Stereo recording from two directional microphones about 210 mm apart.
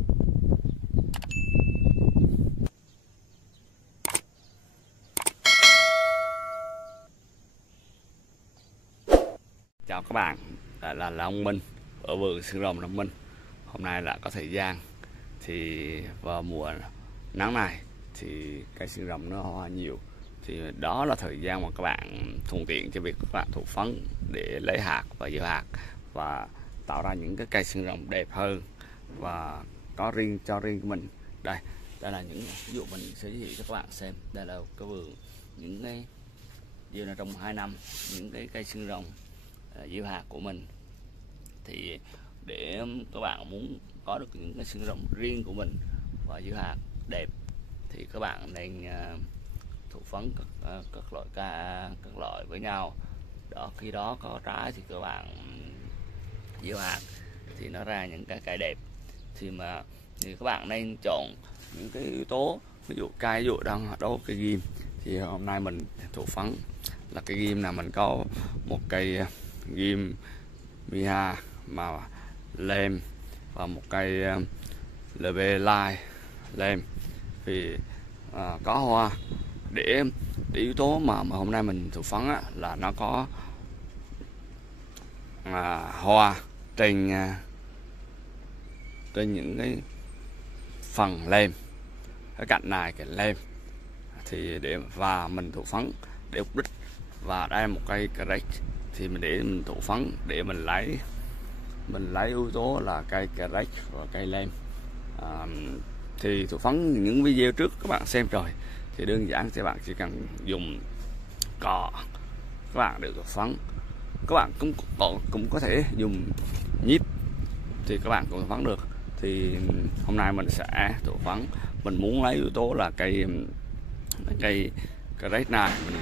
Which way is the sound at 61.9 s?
10° left (ahead or behind).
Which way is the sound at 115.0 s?
5° right (ahead or behind).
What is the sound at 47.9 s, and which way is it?
Speech, centre (ahead or behind).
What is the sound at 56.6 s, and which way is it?
Speech, 10° right (ahead or behind).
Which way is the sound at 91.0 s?
Centre (ahead or behind).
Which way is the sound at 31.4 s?
5° left (ahead or behind).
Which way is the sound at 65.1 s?
20° left (ahead or behind).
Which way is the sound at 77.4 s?
5° left (ahead or behind).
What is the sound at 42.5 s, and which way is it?
Speech, 10° right (ahead or behind).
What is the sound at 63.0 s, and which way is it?
Speech, centre (ahead or behind).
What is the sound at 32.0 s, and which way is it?
Speech, 15° right (ahead or behind).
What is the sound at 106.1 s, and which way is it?
Speech, 5° left (ahead or behind).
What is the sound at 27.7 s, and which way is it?
Speech, 30° right (ahead or behind).